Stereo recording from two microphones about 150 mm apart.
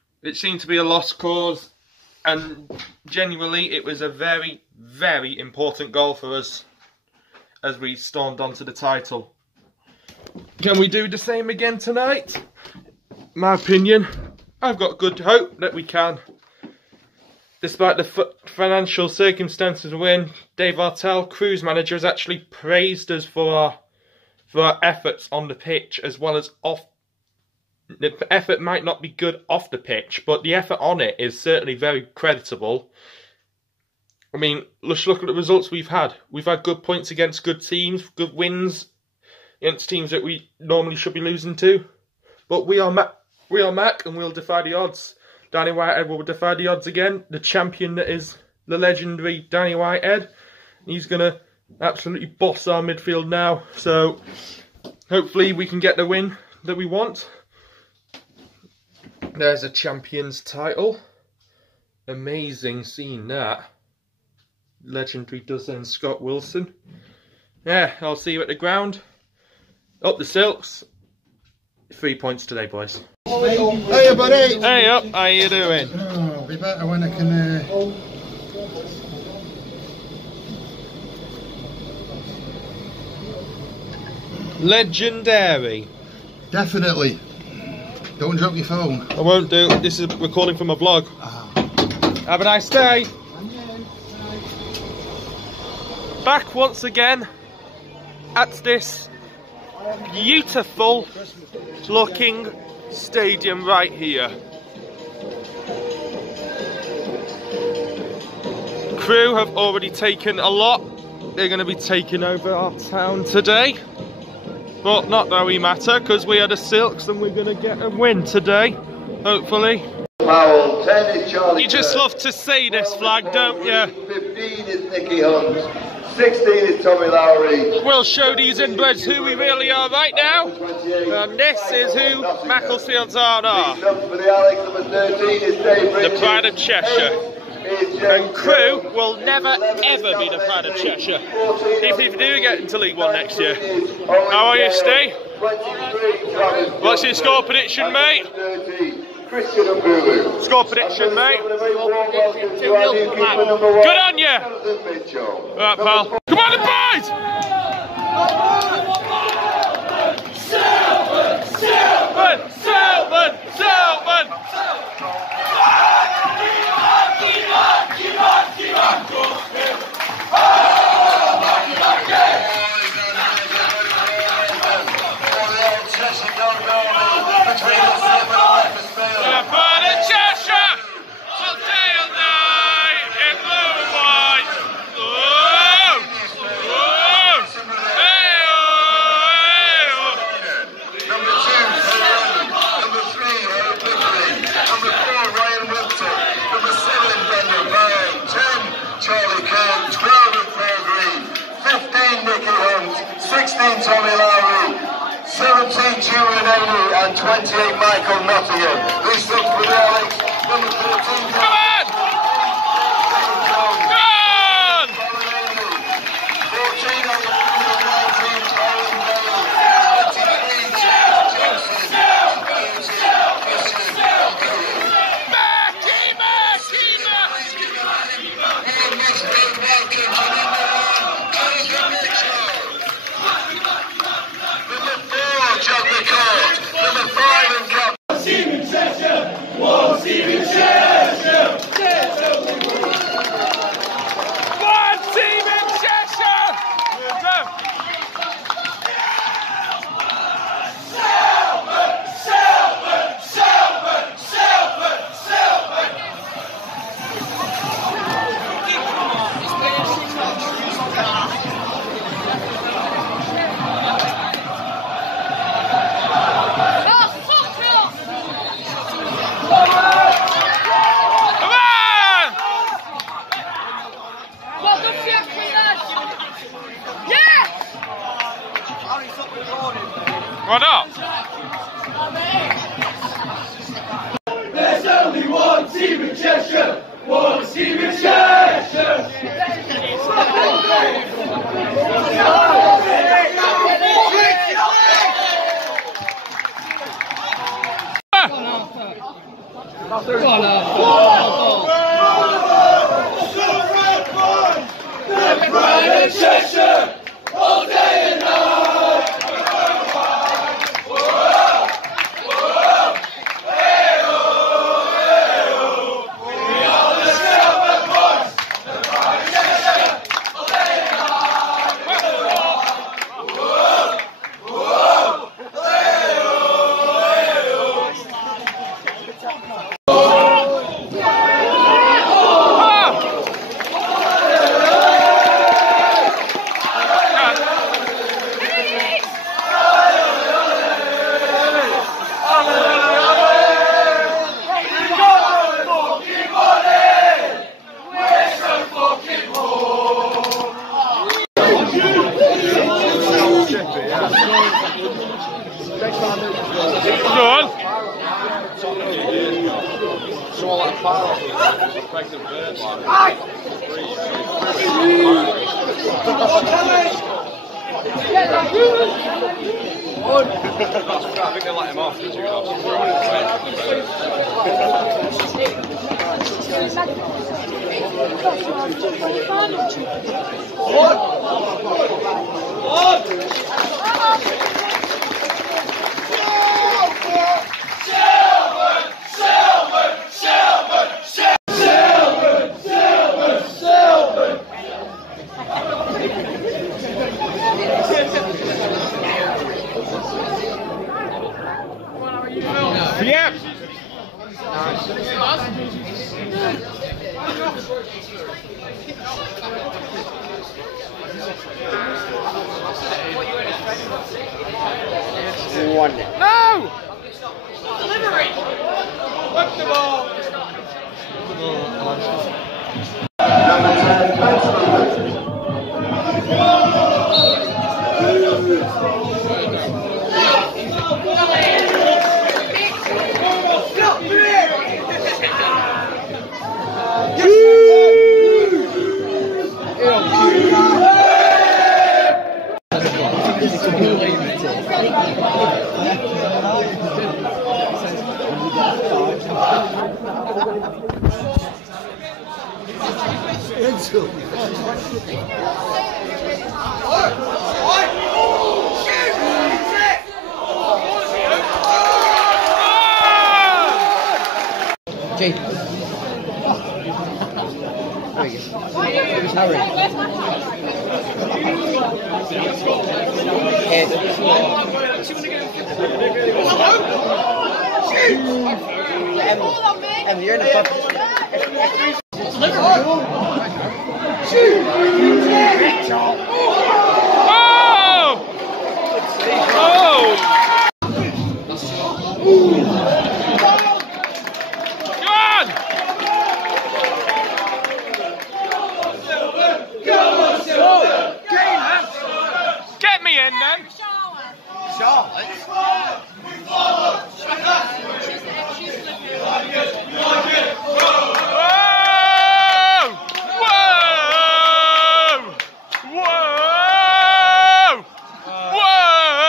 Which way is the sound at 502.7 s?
5° left (ahead or behind).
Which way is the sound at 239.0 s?
70° left (ahead or behind).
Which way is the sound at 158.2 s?
30° right (ahead or behind).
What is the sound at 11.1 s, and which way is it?
Speech, 10° right (ahead or behind).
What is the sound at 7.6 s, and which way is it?
Speech, 15° right (ahead or behind).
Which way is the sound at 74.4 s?
10° right (ahead or behind).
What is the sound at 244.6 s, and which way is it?
Music, 20° left (ahead or behind).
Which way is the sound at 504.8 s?
90° left.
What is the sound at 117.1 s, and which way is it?
A man's voice, 25° left (ahead or behind).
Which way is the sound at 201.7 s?
20° right (ahead or behind).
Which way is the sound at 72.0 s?
15° right (ahead or behind).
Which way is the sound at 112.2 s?
15° left (ahead or behind).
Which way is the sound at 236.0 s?
Centre (ahead or behind).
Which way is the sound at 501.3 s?
90° left.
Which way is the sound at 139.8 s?
45° right (ahead or behind).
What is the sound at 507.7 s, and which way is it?
Chatter, 45° left (ahead or behind).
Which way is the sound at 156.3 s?
Centre (ahead or behind).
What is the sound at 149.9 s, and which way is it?
A man's voice, 20° right (ahead or behind).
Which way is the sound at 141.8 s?
15° right (ahead or behind).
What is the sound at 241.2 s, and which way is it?
Run, 60° left (ahead or behind).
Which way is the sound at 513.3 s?
Centre (ahead or behind).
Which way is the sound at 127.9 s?
30° right (ahead or behind).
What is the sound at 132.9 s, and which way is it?
A man's voice, centre (ahead or behind).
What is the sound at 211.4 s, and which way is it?
Run, centre (ahead or behind).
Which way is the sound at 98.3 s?
15° right (ahead or behind).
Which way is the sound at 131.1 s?
20° right (ahead or behind).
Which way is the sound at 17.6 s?
10° right (ahead or behind).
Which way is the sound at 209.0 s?
20° right (ahead or behind).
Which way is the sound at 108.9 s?
Centre (ahead or behind).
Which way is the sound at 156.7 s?
Centre (ahead or behind).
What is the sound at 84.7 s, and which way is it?
Speech, 5° right (ahead or behind).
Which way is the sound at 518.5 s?
Centre (ahead or behind).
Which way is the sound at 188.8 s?
Centre (ahead or behind).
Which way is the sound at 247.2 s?
15° left (ahead or behind).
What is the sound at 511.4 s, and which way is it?
Crowd, 15° left (ahead or behind).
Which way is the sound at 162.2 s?
5° right (ahead or behind).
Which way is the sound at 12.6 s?
15° right (ahead or behind).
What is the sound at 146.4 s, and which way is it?
A man's voice, 10° right (ahead or behind).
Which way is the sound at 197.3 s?
20° right (ahead or behind).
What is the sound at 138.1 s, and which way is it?
Speech, 20° right (ahead or behind).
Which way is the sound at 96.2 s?
15° right (ahead or behind).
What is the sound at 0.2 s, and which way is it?
Speech, 5° right (ahead or behind).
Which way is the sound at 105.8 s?
55° left (ahead or behind).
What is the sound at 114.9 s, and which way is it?
Speech, 5° left (ahead or behind).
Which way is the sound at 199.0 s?
20° right (ahead or behind).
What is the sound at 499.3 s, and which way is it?
Battle cry, 75° left (ahead or behind).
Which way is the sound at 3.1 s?
10° right (ahead or behind).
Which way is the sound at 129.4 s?
5° right (ahead or behind).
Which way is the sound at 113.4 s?
Centre (ahead or behind).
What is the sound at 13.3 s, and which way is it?
Speech, 15° right (ahead or behind).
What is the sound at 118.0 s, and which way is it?
A man's voice, centre (ahead or behind).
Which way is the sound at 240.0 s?
60° left (ahead or behind).